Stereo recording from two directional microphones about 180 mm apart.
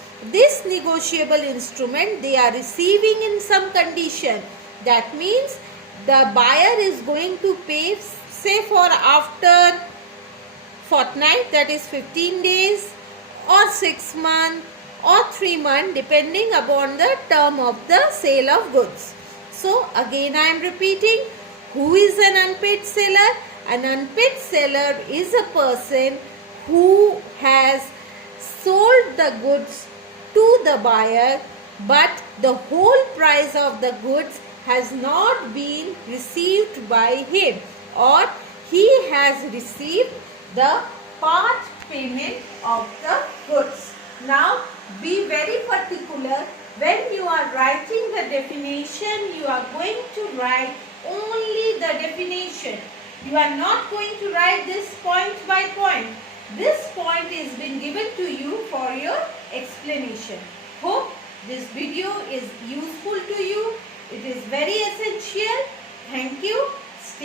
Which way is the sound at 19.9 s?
60° right (ahead or behind).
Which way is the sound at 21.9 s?
60° right (ahead or behind).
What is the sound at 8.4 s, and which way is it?
A woman's voice, 60° right (ahead or behind).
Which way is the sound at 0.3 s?
60° right (ahead or behind).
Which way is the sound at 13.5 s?
65° right (ahead or behind).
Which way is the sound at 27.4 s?
60° right (ahead or behind).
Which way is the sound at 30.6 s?
60° right (ahead or behind).